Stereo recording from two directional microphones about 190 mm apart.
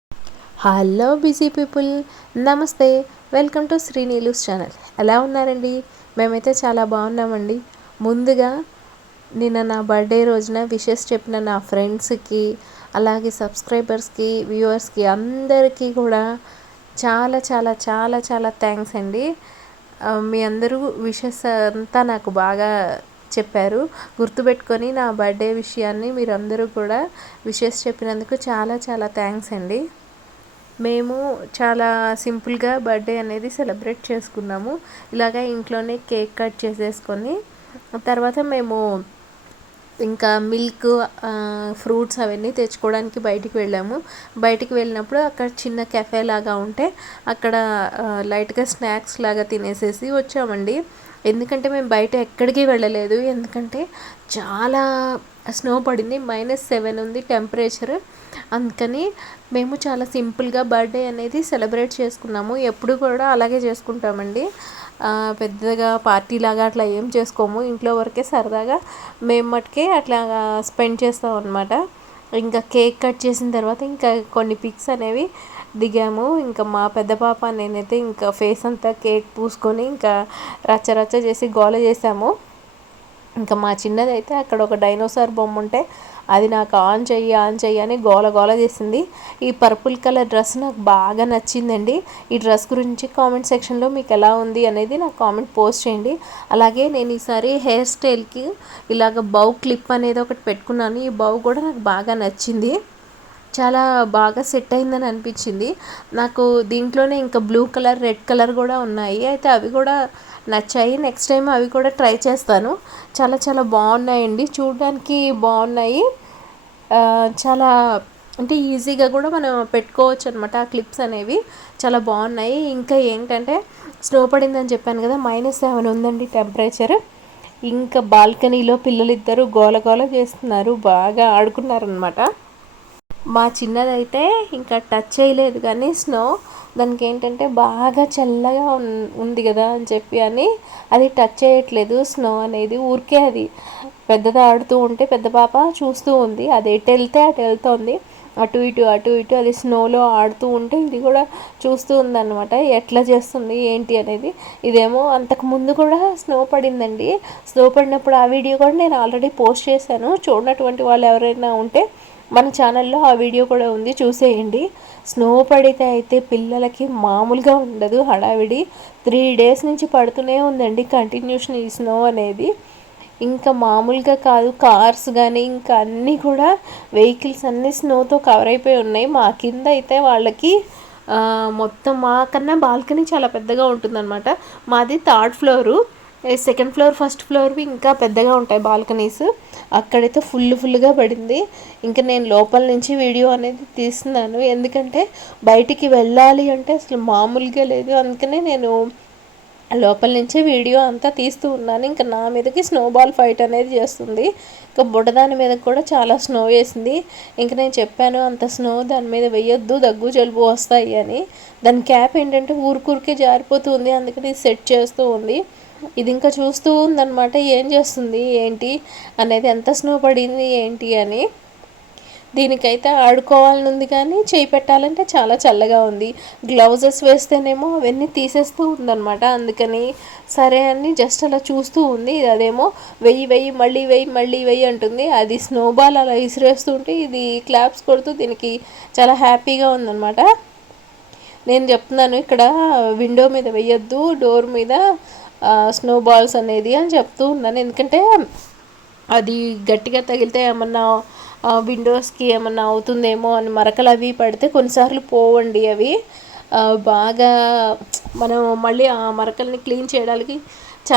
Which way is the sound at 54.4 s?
5° left (ahead or behind).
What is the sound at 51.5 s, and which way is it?
Speech, 15° right (ahead or behind).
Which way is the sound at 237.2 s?
15° right (ahead or behind).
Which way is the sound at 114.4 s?
Centre (ahead or behind).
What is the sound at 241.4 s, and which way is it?
Speech, 15° right (ahead or behind).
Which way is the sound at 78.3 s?
20° right (ahead or behind).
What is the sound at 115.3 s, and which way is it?
Speech, 20° right (ahead or behind).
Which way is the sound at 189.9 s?
15° right (ahead or behind).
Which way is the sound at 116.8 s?
15° right (ahead or behind).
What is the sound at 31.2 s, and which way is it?
Speech, 10° right (ahead or behind).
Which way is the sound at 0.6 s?
25° right (ahead or behind).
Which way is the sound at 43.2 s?
Centre (ahead or behind).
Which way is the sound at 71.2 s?
10° right (ahead or behind).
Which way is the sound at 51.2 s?
Centre (ahead or behind).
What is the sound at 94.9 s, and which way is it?
Speech, 15° right (ahead or behind).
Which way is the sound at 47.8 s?
20° right (ahead or behind).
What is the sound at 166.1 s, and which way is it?
A woman's voice, 15° right (ahead or behind).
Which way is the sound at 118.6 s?
20° right (ahead or behind).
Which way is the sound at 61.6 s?
15° right (ahead or behind).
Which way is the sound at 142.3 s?
15° right (ahead or behind).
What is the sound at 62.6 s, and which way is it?
Speech, centre (ahead or behind).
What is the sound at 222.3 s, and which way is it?
A woman's voice, 20° right (ahead or behind).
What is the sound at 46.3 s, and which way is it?
A woman's voice, centre (ahead or behind).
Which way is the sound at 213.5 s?
15° right (ahead or behind).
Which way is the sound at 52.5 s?
15° right (ahead or behind).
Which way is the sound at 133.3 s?
15° right (ahead or behind).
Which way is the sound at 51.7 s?
Centre (ahead or behind).